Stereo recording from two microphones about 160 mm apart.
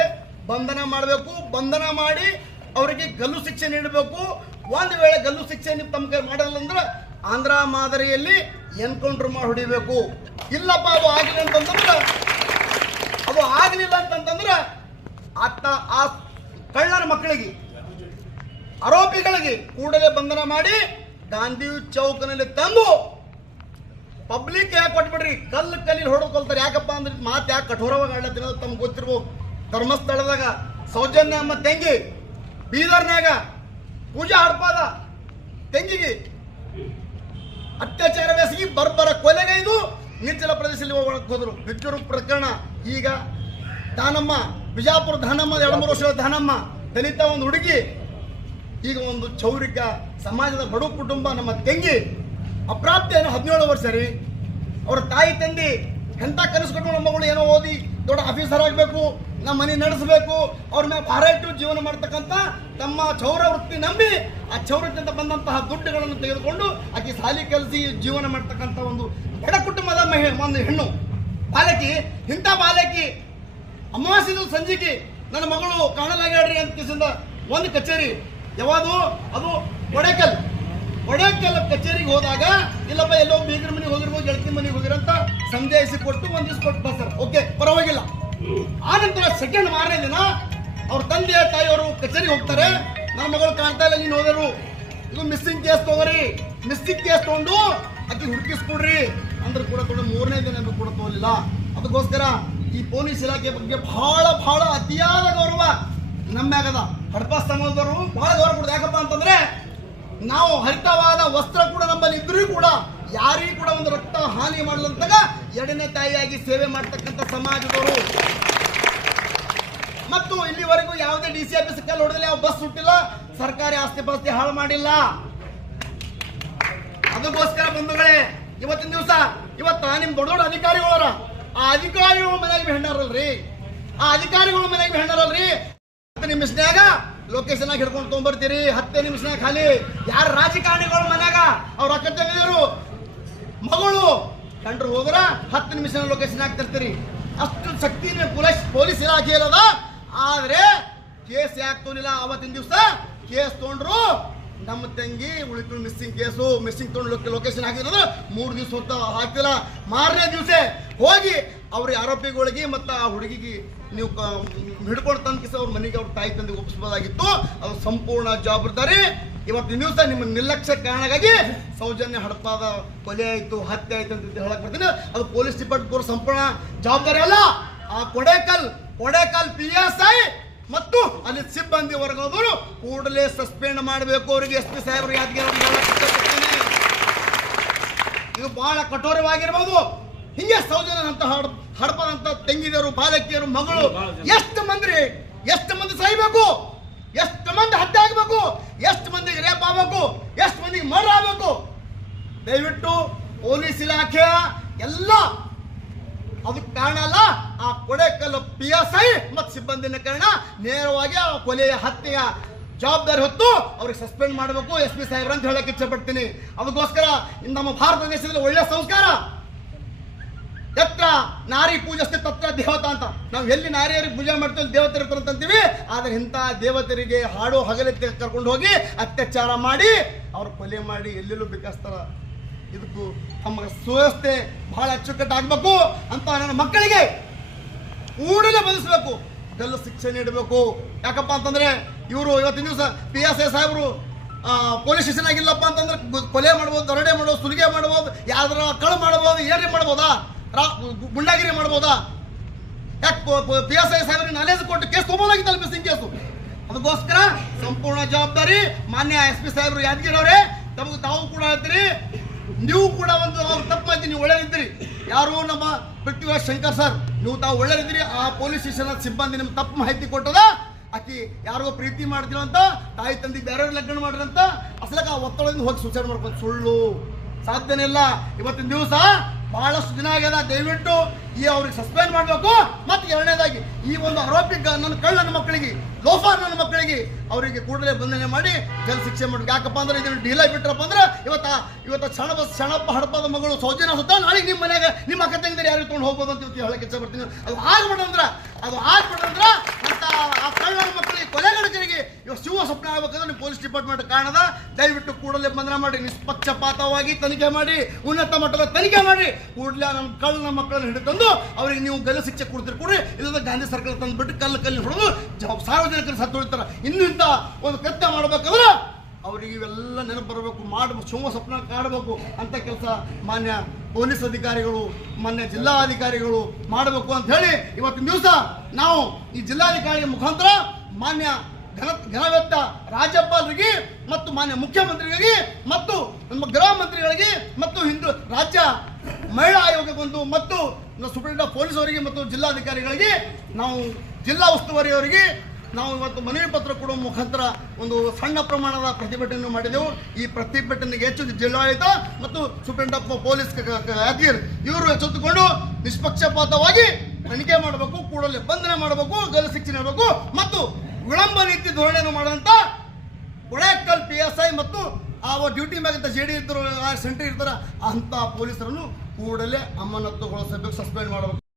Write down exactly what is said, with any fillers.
ಬಂಧನ ಮಾಡಬೇಕು, ಬಂಧನ ಮಾಡಿ ಅವರಿಗೆ ಗಲ್ಲು ಶಿಕ್ಷೆ ನೀಡಬೇಕು. ಒಂದು ವೇಳೆ ಗಲ್ಲು ಶಿಕ್ಷೆ ನೀವು ತಮ್ಮ ಕೈ ಮಾಡಲ್ಲ ಅಂದ್ರೆ ಆಂಧ್ರ ಮಾದರಿಯಲ್ಲಿ ಎನ್ಕೌಂಟರ್ ಮಾಡಿ ಹೊಡಿಬೇಕು. ಇಲ್ಲಪ್ಪ ಅದು ಆಗಲಿಲ್ಲ ಅಂತಂದ್ರೆ ಅದು ಆಗಲಿಲ್ಲ ಅಂತಂತಂದ್ರೆ ಆತ ಆ ಕಳ್ಳನ ಮಕ್ಕಳಿಗೆ ಆರೋಪಿಗಳಿಗೆ ಕೂಡಲೇ ಬಂಧನ ಮಾಡಿ ಗಾಂಧಿ ಚೌಕ್ನಲ್ಲಿ ತಂದು ಪಬ್ಲಿಕ್ ಯಾಕೆ ಕೊಟ್ಬಿಡ್ರಿ, ಕಲ್ಲು ಕಲ್ಲಿ ಹೊಡೆದುಕೊಳ್ತಾರೆ. ಯಾಕಪ್ಪ ಅಂದ್ರೆ ಮಾತು ಯಾಕೆ ಕಠೋರವಾಗಿ ಆಡ್ಲತ್ತೀನಿ ಅನ್ನೋದು ತಮ್ಗೆ ಗೊತ್ತಿರ್ಬೋದು. ಧರ್ಮಸ್ಥಳದಾಗ ಸೌಜನ್ಯ ಅಮ್ಮ ತೆಂಗಿ, ಬೀದರ್ನಾಗ ಪೂಜಾ ಹಡ್ಪಾದ ತೆಂಗಿಗೆ ಅತ್ಯಾಚಾರ ಬೆಸಗಿ ಬರ್ಬರ ಕೊಲೆಗೈದು ನಿಚ್ಚಲ ಪ್ರದೇಶದಲ್ಲಿ ಒಳಗೆ ಹೋದರು. ಬಿಚ್ಚೂರು ಪ್ರಕರಣ ಈಗ ದಾನಮ್ಮ, ಬಿಜಾಪುರ ದಾನಮ್ಮ, ಎರಡು ಮೂರು ವರ್ಷದ ದಾನಮ್ಮ, ದಲಿತ ಒಂದು ಹುಡುಗಿ, ಈಗ ಒಂದು ಚೌರಿಕ ಸಮಾಜದ ಬಡ ಕುಟುಂಬ ನಮ್ಮ ತಂಗಿ ಅಪ್ರಾಪ್ತಿ ಏನೋ ಹದಿನೇಳು ವರ್ಷ ರೀ. ಅವ್ರ ತಾಯಿ ತಂದೆ ಎಂತ ಕನಸು ಕಟ್ಟು ನಮ್ಮ ಮಗಳು ಏನೋ ಓದಿ ದೊಡ್ಡ ಆಫೀಸರ್ ಆಗಬೇಕು, ನಮ್ಮ ಮನೆ ನಡೆಸಬೇಕು, ಅವ್ರ ಮೇಲೆ ಭಾರ ಇಟ್ಟು ಜೀವನ ಮಾಡ್ತಕ್ಕಂಥ ತಮ್ಮ ಚೌರ ವೃತ್ತಿ ನಂಬಿ ಆ ಚೌರದಿಂದ ಬಂದಂತಹ ದುಡ್ಡುಗಳನ್ನು ತೆಗೆದುಕೊಂಡು ಆಕೆ ಸಾಲಿ ಕಲಿಸಿ ಜೀವನ ಮಾಡ್ತಕ್ಕಂಥ ಒಂದು ಬಡ ಕುಟುಂಬದ ಮಹಿ ಒಂದು ಹೆಣ್ಣು ಬಾಲಕಿ. ಇಂಥ ಬಾಲಕಿ ಅಮಾವಾಸ್ಯದ ಸಂಜೆಗೆ ನನ್ನ ಮಗಳು ಕಾಣಲಾಗ್ಯಾಡ್ರಿ ಅಂತ ಕಿಸಿಂದ ಒಂದು ಕಚೇರಿ ಯಾವುದು ಅದು ಕೊಡೇಕಲ್ ಕೊಡೇಕಲ್ ಕಚೇರಿಗೆ ಹೋದಾಗ ಇಲ್ಲಪ್ಪ ಎಲ್ಲೋ ಬೀಗರ ಮನೆಗೆ ಹೋಗಿರ್ಬೋದು, ಗೆಳತಿ ಮನೆಗೆ ಹೋಗಿರಂತ ಸಂದೇಶ ಕೊಟ್ಟು ಒಂದ್ ದಿವ್ಸ ಕೊಟ್ಟು ಸರ್ ಓಕೆ ಪರವಾಗಿಲ್ಲ. ಆ ನಂತರ ಸೆಕೆಂಡ್ ಮಾರನೇ ದಿನ ಅವ್ರ ತಂದೆ ತಾಯಿಯವರು ಕಚೇರಿಗೆ ಹೋಗ್ತಾರೆ. ನನ್ನ ಮಗಳು ಕಾಣ್ತಾ ಇಲ್ಲ, ನೀನು ಹೋದರು, ಇದು ಮಿಸ್ಸಿಂಗ್ ಕೇಸ್ ತಗೋರಿ, ಮಿಸ್ಸಿಂಗ್ ಕೇಸ್ ತಗೊಂಡು ಅಕ್ಕಿ ಹುಡುಕಿಸ್ಕೊಡ್ರಿ ಅಂದ್ರೆ ಕೂಡ ಕೂಡ ಮೂರನೇ ದಿನ ಕೂಡ ತಗೋಲಿಲ್ಲ. ಅದಕ್ಕೋಸ್ಕರ ಈ ಪೊಲೀಸ್ ಇಲಾಖೆ ಬಗ್ಗೆ ಬಹಳ ಬಹಳ ಅತಿಯಾದ ಗೌರವ ನಮ್ಮ್ಯಾಗದ. ಹಡಪ ಸಮಾಜದವರು ಬಹಳ ಗೌರವ ಕೊಡೋದು. ಯಾಕಪ್ಪ ಅಂತಂದ್ರೆ ನಾವು ಹರಿತವಾದ ವಸ್ತ್ರ ಕೂಡ ನಮ್ಮಲ್ಲಿ ಇದ್ರೂ ಕೂಡ ಯಾರಿಗೂ ಕೂಡ ಒಂದು ರಕ್ತ ಹಾನಿ ಮಾಡಲಂತಾಗ ಎರಡನೇ ತಾಯಿಯಾಗಿ ಸೇವೆ ಮಾಡ್ತಕ್ಕಂಥ ಸಮಾಜದವರು. ಮತ್ತು ಇಲ್ಲಿವರೆಗೂ ಯಾವುದೇ ಡಿ ಸಿ ಆಫೀಸ್ ಕಲ್ಲು ಹೊಡೆದಲ್ಲಿ ಯಾವ ಬಸ್ ಸುಟ್ಟಿಲ್ಲ, ಸರ್ಕಾರಿ ಆಸ್ತಿ ಪಾಸ್ತಿ ಹಾಳು ಮಾಡಿಲ್ಲ. ಅದಕ್ಕೋಸ್ಕರ ಬಂಧುಗಳೇ, ಇವತ್ತಿನ ದಿವಸ ಇವತ್ತ ನಿಮ್ ದೊಡ್ಡ ದೊಡ್ಡ ಅಧಿಕಾರಿಗಳವರ ಆ ಅಧಿಕಾರಿಗಳ ಮನೆಯಾಗಿ ಹೆಣ್ಣಾರಲ್ರಿ, ಆ ಅಧಿಕಾರಿಗಳ ಮನೆಯಾಗಿ ಹೆಣ್ಣಾರಲ್ರಿ. ಹತ್ತು ನಿಮಿಷನ್ಯಾಗ ಲೊಕೇಶನ್ ಆಗಿ ಹಿಡ್ಕೊಂಡು ತೊಗೊಂಡ್ಬರ್ತೀರಿ, ಹತ್ತೇ ನಿಮಿಷನಾಗ ಖಾಲಿ. ಯಾರ ರಾಜಕಾರಣಿಗಳ ಮನ್ಯಾಗ ಅವ್ರ ಅಕ್ಕ ತಂಗಿಯರು ಮಗಳು ಕಂಡ್ರು ಹೋದ್ರ ಹತ್ತು ನಿಮಿಷ ಲೊಕೇಶನ್ ಆಗಿ ತರ್ತೀರಿ. ಅಷ್ಟು ಶಕ್ತಿ ಪೊಲೀಸ್ ಪೊಲೀಸ್ ಇಲಾಖೆ ಇಲ್ಲದ. ಆದ್ರೆ ಕೇಸ್ ಯಾಕೆ ತೊಗೊಲಿಲ್ಲ? ಅವತ್ತಿನ ದಿವಸ ಕೇಸ್ ತೊಗೊಂಡ್ರು ನಮ್ಮ ತಂಗಿ ಉಳಿತು ಮಿಸ್ಸಿಂಗ್ ಕೇಸು, ಮಿಸ್ಸಿಂಗ್ ತೊಗೊಂಡು ಲೊಕೇಶನ್ ಹಾಕಿರೋದು ಮೂರು ದಿವಸ ಹೊತ್ತ ಹಾಕ್ತಿಲ್ಲ. ಮಾರನೇ ದಿವಸ ಹೋಗಿ ಅವ್ರ ಆರೋಪಿಗಳಿಗೆ ಮತ್ತು ಆ ಹುಡುಗಿಗೆ ನೀವು ಹಿಡ್ಕೊಂಡು ತಂದ ಕಿಸ ಅವ್ರ ಮನೆಗೆ ಅವ್ರ ತಾಯಿ ತಂದೆ ಒಪ್ಪಿಸಬಹುದಾಗಿತ್ತು. ಅದು ಸಂಪೂರ್ಣ ಜವಾಬ್ದಾರಿ ಇವತ್ತಿನ ದಿವಸ ನಿಮ್ಮ ನಿರ್ಲಕ್ಷ್ಯ ಕಾರಣಕ್ಕಾಗಿ ಸೌಜನ್ಯ ಹಡಪಾದ ಕೊಲೆ ಆಯಿತು, ಹತ್ಯೆ ಆಯ್ತು ಅಂತ ಹೇಳಕ್ ಬರ್ತೀನಿ. ಅದು ಪೊಲೀಸ್ ಡಿಪಾರ್ಟ್ಮೆಂಟ್ ಸಂಪೂರ್ಣ ಜವಾಬ್ದಾರಿ ಅಲ್ಲ. ಆ Kodekal Kodekal P S I ಮತ್ತು ಅಲ್ಲಿ ಸಿಬ್ಬಂದಿ ವರ್ಗದವರು ಕೂಡಲೇ ಸಸ್ಪೆಂಡ್ ಮಾಡಬೇಕು. ಅವರಿಗೆ ಎಸ್ ಪಿ ಸಾಹೇಬರು ಯಾದಗಿರಿ ಇದು ಬಹಳ ಕಠೋರವಾಗಿರ್ಬೋದು. ಹಿಂಗೆ ಸೌಜನ್ಯ ಅಂತ ಹಡಪದಂತ ತಂಗಿದವರು, ಬಾಲಕಿಯರು, ಮಗಳು ಎಷ್ಟು ಮಂದಿ ಎಷ್ಟು ಮಂದಿ ಸಾಯ್ಬೇಕು, ಎಷ್ಟು ಮಂದಿ ಹತ್ಯೆ ಆಗಬೇಕು, ಎಷ್ಟು ಮಂದಿಗೆ ರೇಪ್ ಆಗಬೇಕು, ಎಷ್ಟು ಮಂದಿಗೆ ಮರ್ಡರ್ ಆಗಬೇಕು. ದಯವಿಟ್ಟು ಪೊಲೀಸ್ ಇಲಾಖೆಯ ಎಲ್ಲ ಅದಕ್ಕೆ ಕಾರಣ ಅಲ್ಲ, ಆ ಕೊಡೆಕಲ್ಲು ಪಿ ಎಸ್ ಐ ಮತ್ತು ಸಿಬ್ಬಂದಿನ ಕಾರಣ ನೇರವಾಗಿ ಆ ಕೊಲೆಯ ಹತ್ಯೆಯ ಜವಾಬ್ದಾರಿ ಹೊತ್ತು ಅವ್ರಿಗೆ ಸಸ್ಪೆಂಡ್ ಮಾಡಬೇಕು ಎಸ್ ಪಿ ಸಾಹೇಬ್ರ ಅಂತ ಹೇಳಕ್ಕೆ ಇಚ್ಛೆ ಪಡ್ತೀನಿ. ಅದಕ್ಕೋಸ್ಕರ ನಮ್ಮ ಭಾರತ ದೇಶದಲ್ಲಿ ಒಳ್ಳೆ ಸಂಸ್ಕಾರ, ಎತ್ರ ನಾರಿ ಪೂಜಿಸ್ತೆ ತತ್ರ ದೇವತಾ ಅಂತ. ನಾವು ಎಲ್ಲಿ ನಾರಿಯರಿಗೆ ಪೂಜೆ ಮಾಡ್ತೀವಿ ದೇವತೆ ಇರ್ತಾರೆ ಅಂತೀವಿ, ಆದರೆ ಇಂಥ ದೇವತರಿಗೆ ಹಾಡು ಹಗಲತ್ತೆ ಕರ್ಕೊಂಡು ಹೋಗಿ ಅತ್ಯಾಚಾರ ಮಾಡಿ ಅವ್ರು ಕೊಲೆ ಮಾಡಿ ಎಲ್ಲೆಲ್ಲೂ ಬೇಕಾಸ್ತಾರ. ಇದಕ್ಕೂ ತಮ್ಮ ಸುವ್ಯವಸ್ಥೆ ಬಹಳ ಅಚ್ಚುಕಟ್ಟಾಗಬೇಕು ಅಂತ ನನ್ನ ಮಕ್ಕಳಿಗೆ ಕೂಡಲೇ ಬಂಧಿಸಬೇಕು, ಗಲ್ಲು ಶಿಕ್ಷೆ ನೀಡಬೇಕು. ಯಾಕಪ್ಪ ಅಂತಂದ್ರೆ ಇವರು ಇವತ್ತಿನ ದಿವಸ ಪಿ ಎಸ್ ಐ ಸಾಹೇಬರು ಪೊಲೀಸ್ ಸ್ಟೇಷನ್ ಆಗಿಲ್ಲಪ್ಪ ಅಂತಂದ್ರೆ ಕೊಲೆ ಮಾಡ್ಬೋದು, ದರೋಡೆ ಮಾಡ್ಬೋದು, ಸುಲಿಗೆ ಮಾಡ್ಬೋದು, ಯಾವ್ದಾರ ಕಳು ಮಾಡ್ಬೋದು, ಏರಿ ಮಾಡ್ಬೋದಾ, ಗುಂಡಾಗಿರಿ ಮಾಡ್ಬೋದಾ? ಯಾಕೆ ಪಿ ಎಸ್ ಐ ಸಾಹೇಬರಿಗೆ ನಾಲೇಜ್ ಕೊಟ್ಟು ಕೇಸ್ ತೊಗೊಬೋದಾಗಿತ್ತಲ್ಲ ಮಿಸ್ಸಿಂಗ್ ಕೇಸು. ಅದಕ್ಕೋಸ್ಕರ ಸಂಪೂರ್ಣ ಜವಾಬ್ದಾರಿ ಮಾನ್ಯ ಎಸ್ ಪಿ ಸಾಹೇಬರು ಯಾದಗಿರಿ ಅವರೇ, ತಮಗೆ ತಾವು ಕೂಡ ಹೇಳ್ತೀರಿ, ನೀವು ಕೂಡ ಒಂದು ಅವ್ರು ತಪ್ಪು ಮಾಡ್ತೀರಿ, ನೀವು ಒಳ್ಳೆದಿದ್ದೀರಿ. ಯಾರು ನಮ್ಮ ಪೃಥ್ವಿರಾಜ್ ಶಂಕರ್ ಸರ್, ನೀವು ತಾವು ಒಳ್ಳೆದಿದ್ದೀರಿ. ಆ ಪೊಲೀಸ್ ಸ್ಟೇಷನ್ ಸಿಬ್ಬಂದಿ ನಿಮ್ಗೆ ತಪ್ಪು ಮಾಹಿತಿ ಕೊಟ್ಟದ, ಆಕಿ ಯಾರಿಗೋ ಪ್ರೀತಿ ಮಾಡ್ತೀರ ಅಂತ, ತಾಯಿ ತಂದೆ ಬೇರೆಯವ್ರ ಲಗ್ನ ಮಾಡ್ರಂತ, ಅಸಲಕ್ಕೆ ಆ ಒತ್ತಡದಿಂದ ಹೋಗಿ ಸೂಸೈಡ್ ಮಾಡ್ಕೊಂಡು ಸುಳ್ಳು, ಸಾಧ್ಯನೇ ಇಲ್ಲ. ಇವತ್ತಿನ ದಿವಸ ಬಹಳಷ್ಟು ದಿನ ಆಗ್ಯದ, ದಯವಿಟ್ಟು ಈ ಅವ್ರಿಗೆ ಸಸ್ಪೆಂಡ್ ಮಾಡಬೇಕು. ಮತ್ತು ಎರಡನೇದಾಗಿ ಈ ಒಂದು ಆರೋಪಿ ನನ್ನ ಕಳ್ಳ ನನ್ನ ಮಕ್ಕಳಿಗೆ, ಲೋಫಾರ್ ನನ್ನ ಮಕ್ಕಳಿಗೆ ಅವರಿಗೆ ಕೂಡಲೇ ಬಂಧನೆ ಮಾಡಿ ಜೈಲು ಶಿಕ್ಷೆ ಮಾಡಬೇಕು. ಯಾಕಪ್ಪ ಅಂದ್ರೆ ಇದನ್ನು ಢೀಲ ಬಿಟ್ರಪ್ಪ ಅಂದ್ರೆ ಇವತ್ತ ಇವತ್ತು ಸಣ್ಣ ಬಸ್ ಸಣ್ಣಪ್ಪ ಹಡಪದ ಮಗಳು ಸೌಜನ್ಯ ಸುತ್ತ ನಾಳೆಗೆ ನಿಮ್ಮ ಮನೆಯಾಗ ನಿಮ್ಮ ಅಕ್ಕ ತಂಗಿದ್ರೆ ಯಾರಿಗೆ ತೊಗೊಂಡು ಹೋಗ್ಬೋದು ಅಂತ ಇವತ್ತು ಹೇಳಕ್ಕೆ ಇಚ್ಛೆ ಬರ್ತೀನಿ. ಅದು ಆಗ್ಬಿಟ್ಟಂದ್ರೆ ಅದು ಆಗ್ಬಿಟ್ಟಂದ್ರೆ ಅಂತ ಆ ಕಳ್ಳ ಮಕ್ಕಳಿಗೆ ಕೊಲೆಗಡಕರಿಗೆ ಇವಾಗ ಶಿವ ಸ್ವಪ್ನ ಆಗ್ಬೇಕಂದ್ರೆ ನೀವು ಪೊಲೀಸ್ ಡಿಪಾರ್ಟ್ಮೆಂಟ್ ಕಾರಣದ ದಯವಿಟ್ಟು ಕೂಡಲೇ ಬಂಧನ ಮಾಡಿ, ನಿಷ್ಪಕ್ಷಪಾತವಾಗಿ ತನಿಖೆ ಮಾಡಿ, ಉನ್ನತ ಮಟ್ಟದ ತನಿಖೆ ಮಾಡಿ ಕೂಡಲೇ ನಮ್ಮ ಕಳ್ಳ ಮಕ್ಕಳನ್ನು ಹಿಡಿತಂದು ಅವರಿಗೆ ನೀವು ಗಲ್ಲು ಶಿಕ್ಷೆ ಕೊಡ್ತೀರಿ ಕೊಡ್ರಿ. ಇಲ್ಲದ ಗಾಂಧಿ ಸರ್ಕಾರ ತಂದುಬಿಟ್ಟು ಕಲ್ಲು ಕಲ್ಲಿ ಹೊಡೆದು ಸಾರ್ವಜನಿಕರು ಸತ್ತು ಹೊಡಿತಾರೆ. ಇನ್ನಿಂತ ಒಂದು ಕೃತ್ಯ ಮಾಡ್ಬೇಕಂದ್ರೆ ಅವ್ರಿಗೆ ಇವೆಲ್ಲ ನೆನಪು ಬರಬೇಕು, ಮಾಡಬೇಕು, ಶಿವ ಸ್ವಪ್ನ ಕಾಡಬೇಕು ಅಂತ ಕೆಲಸ ಮಾನ್ಯ ಪೊಲೀಸ್ ಅಧಿಕಾರಿಗಳು, ಮಾನ್ಯ ಜಿಲ್ಲಾಧಿಕಾರಿಗಳು ಮಾಡಬೇಕು ಅಂತ ಹೇಳಿ ಇವತ್ತಿನ ದಿವಸ ನಾವು ಈ ಜಿಲ್ಲಾಧಿಕಾರಿ ಮುಖಾಂತರ ಮಾನ್ಯ ಘನ ಘನವೆತ್ತ ರಾಜ್ಯಪಾಲರಿಗೆ ಮತ್ತು ಮಾನ್ಯ ಮುಖ್ಯಮಂತ್ರಿಗಳಿಗೆ ಮತ್ತು ನಮ್ಮ ಗೃಹ ಮಂತ್ರಿಗಳಿಗೆ ಮತ್ತು ಹಿಂದೂ ರಾಜ್ಯ ಮಹಿಳಾ ಆಯೋಗಕ್ಕೊಂದು ಮತ್ತು ಸುಪ್ರೀಂ ಪೊಲೀಸ್ ಅವರಿಗೆ ಮತ್ತು ಜಿಲ್ಲಾಧಿಕಾರಿಗಳಿಗೆ ನಾವು ಜಿಲ್ಲಾ ಉಸ್ತುವಾರಿಯವರಿಗೆ ನಾವು ಇವತ್ತು ಮನವಿ ಪತ್ರ ಕೊಡುವ ಮುಖಾಂತರ ಒಂದು ಸಣ್ಣ ಪ್ರಮಾಣದ ಪ್ರತಿಭಟನೆ ಮಾಡಿದೆವು. ಈ ಪ್ರತಿಭಟನೆಗೆ ಹೆಚ್ಚು ಜಿಲ್ಲಾಡಳಿತ ಮತ್ತು ಸುಪ್ರೀಂ ಪೊಲೀಸ್ ಯಾದಗಿರಿ ಇವರು ಎಚ್ಚೆತ್ತುಕೊಂಡು ನಿಷ್ಪಕ್ಷಪಾತವಾಗಿ ತನಿಖೆ ಮಾಡಬೇಕು, ಕೂಡಲೇ ಬಂಧನ ಮಾಡಬೇಕು, ಗಲ್ಲು ಶಿಕ್ಷೆ ನೀಡಬೇಕು ಮತ್ತು ವಿಳಂಬ ನೀತಿ ಧೋರಣೆಯನ್ನು ಮಾಡುವಂತ ಕೊಡೆಕಲ್ ಪಿ ಎಸ್ ಐ ಮತ್ತು ಆ ಡ್ಯೂಟಿ ಮ್ಯಾಗಂತ ಜೆ ಡಿ ಇದ್ದರು, ಆ ಸೆಂಟ್ರಿ ಇರ್ತಾರ ಅಂತ ಪೊಲೀಸರನ್ನು ಕೂಡಲೇ ಅಮಾನತುಗೊಳಿಸಬೇಕು, ಸಸ್ಪೆಂಡ್ ಮಾಡಬೇಕು.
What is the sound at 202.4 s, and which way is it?
A man's voice, 5° left (ahead or behind).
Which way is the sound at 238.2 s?
Centre (ahead or behind).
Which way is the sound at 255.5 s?
5° right (ahead or behind).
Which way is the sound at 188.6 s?
Centre (ahead or behind).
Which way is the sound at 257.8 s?
5° right (ahead or behind).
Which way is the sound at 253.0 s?
Centre (ahead or behind).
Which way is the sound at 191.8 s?
Centre (ahead or behind).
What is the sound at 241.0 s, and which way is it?
A man's voice, centre (ahead or behind).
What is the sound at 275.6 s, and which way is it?
Speech, 30° left (ahead or behind).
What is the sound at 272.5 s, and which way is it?
A man's voice, 5° right (ahead or behind).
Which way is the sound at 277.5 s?
30° left (ahead or behind).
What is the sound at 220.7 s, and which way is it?
A man's voice, 5° left (ahead or behind).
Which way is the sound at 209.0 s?
Centre (ahead or behind).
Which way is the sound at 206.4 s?
5° left (ahead or behind).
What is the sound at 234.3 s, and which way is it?
A man's voice, 5° left (ahead or behind).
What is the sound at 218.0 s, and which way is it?
A man's voice, 10° left (ahead or behind).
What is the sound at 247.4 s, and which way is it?
A man's voice, centre (ahead or behind).